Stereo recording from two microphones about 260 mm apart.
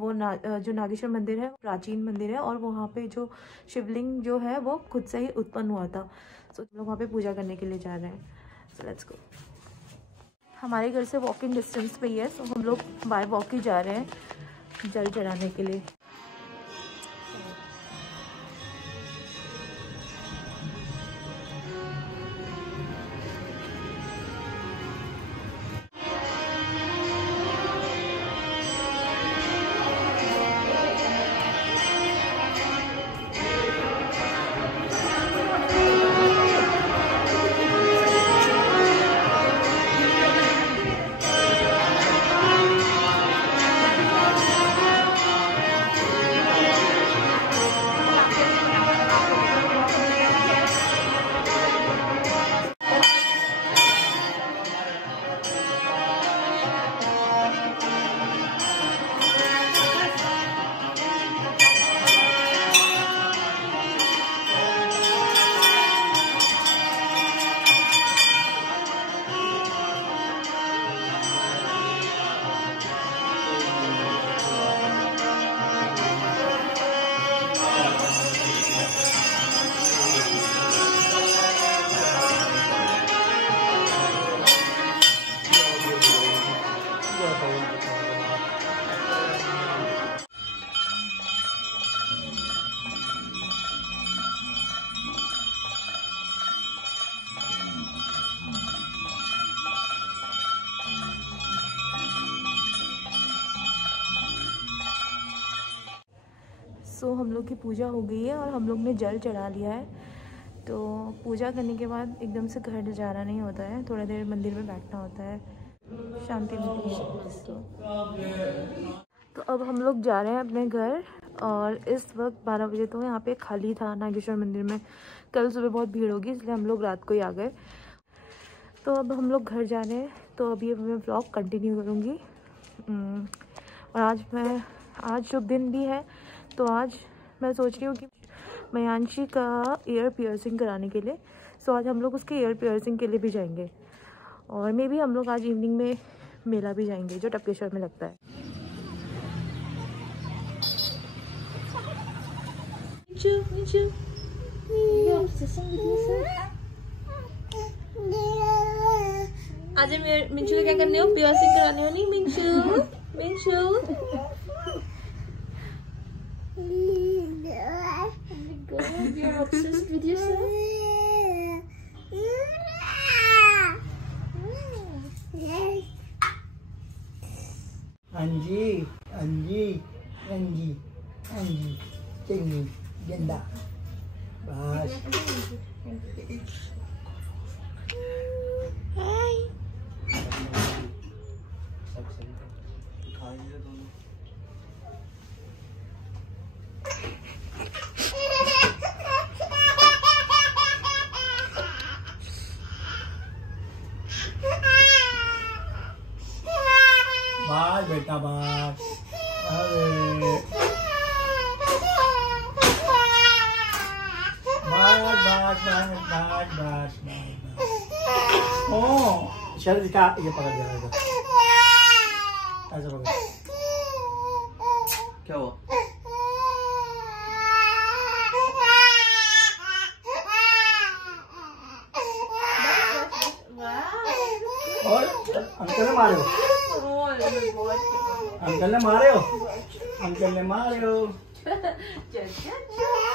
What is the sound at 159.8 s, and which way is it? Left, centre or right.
A woman's voice, right.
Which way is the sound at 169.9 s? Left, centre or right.
Right.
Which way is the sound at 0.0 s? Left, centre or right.
Centre.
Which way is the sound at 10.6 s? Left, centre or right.
Centre.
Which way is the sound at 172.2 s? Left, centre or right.
Right.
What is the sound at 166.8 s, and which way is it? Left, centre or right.
Babbling, right.